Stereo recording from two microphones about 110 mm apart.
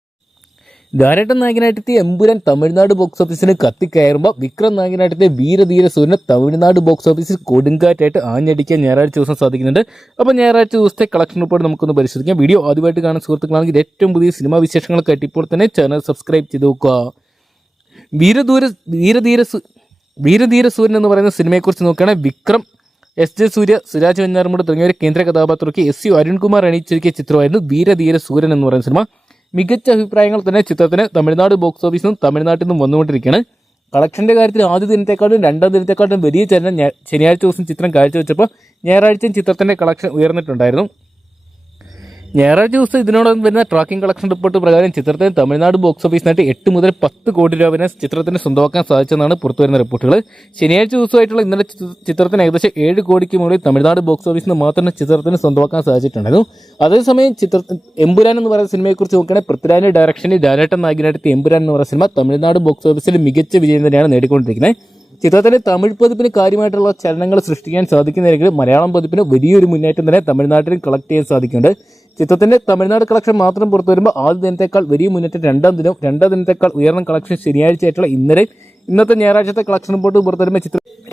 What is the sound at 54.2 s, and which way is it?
Speech, 25° left (ahead or behind).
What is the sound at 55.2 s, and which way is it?
Speech, 30° left (ahead or behind).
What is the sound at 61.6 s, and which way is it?
Speech, 30° left (ahead or behind).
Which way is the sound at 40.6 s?
Centre (ahead or behind).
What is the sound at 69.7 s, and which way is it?
Speech, 25° left (ahead or behind).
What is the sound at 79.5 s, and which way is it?
Speech, 25° left (ahead or behind).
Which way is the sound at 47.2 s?
10° right (ahead or behind).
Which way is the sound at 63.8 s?
10° left (ahead or behind).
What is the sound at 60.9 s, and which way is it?
A man's voice, 5° left (ahead or behind).